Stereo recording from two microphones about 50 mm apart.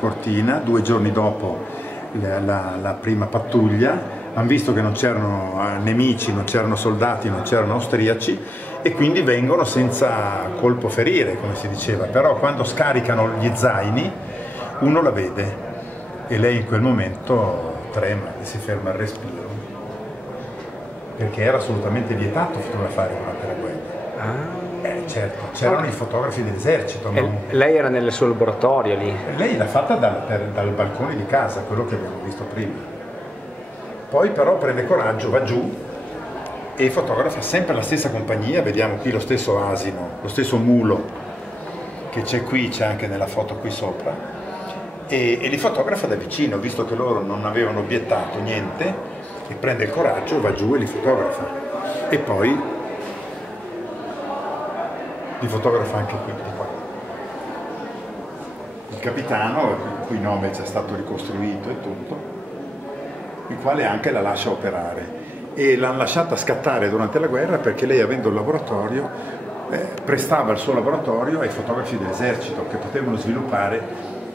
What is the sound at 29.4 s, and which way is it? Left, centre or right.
Speech, left.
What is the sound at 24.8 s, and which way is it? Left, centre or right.
A man's voice, left.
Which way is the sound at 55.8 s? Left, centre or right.
Left.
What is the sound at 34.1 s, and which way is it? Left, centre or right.
Speech, left.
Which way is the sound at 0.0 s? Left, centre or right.
Left.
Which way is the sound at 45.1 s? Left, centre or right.
Left.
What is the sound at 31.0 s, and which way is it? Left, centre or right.
Speech, left.